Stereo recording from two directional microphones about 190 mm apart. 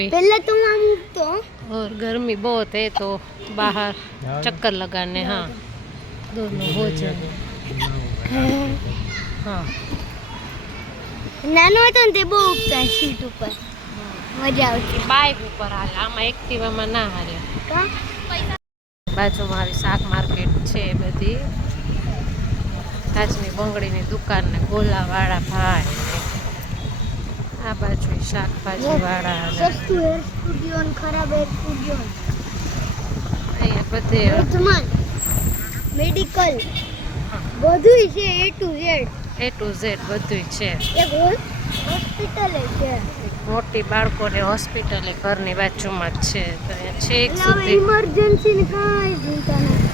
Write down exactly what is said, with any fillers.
पहले तो हम तो और गर्मी बहुत है तो बाहर चक्कर लगाने हाँ दोनों हो जाए हाँ नानो હતો ને તે બહુ ઉપતા સીટ ઉપર મજા આવતી બાઇક ઉપર હાલે આમાં એક્ટિવામાં ના હાલે કા બાજુમાં આવી શાક માર્કેટ છે બધી તાજની બંગડીની દુકાન ને ગોલાવાળા ભાઈ આ બાજુ શાકભાજી વાળા સસ્તું હેર સ્ટુડિયો ને ખરાબ હેર સ્ટુડિયો અહીંયા બધે મેડિકલ બધું છે એ to Z A to Z બધું છે એક હોસ્પિટલ છે મોટી બાળકોને હોસ્પિટલ ઘરની બાજુમાં જ છે તો અહીંયા છે એક સુધી ઇમરજન્સી ને કાંઈ ચિંતા નથી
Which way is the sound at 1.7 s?
Centre (ahead or behind).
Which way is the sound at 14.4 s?
20° left (ahead or behind).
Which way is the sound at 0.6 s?
60° left (ahead or behind).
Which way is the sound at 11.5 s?
45° left (ahead or behind).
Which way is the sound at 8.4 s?
40° left (ahead or behind).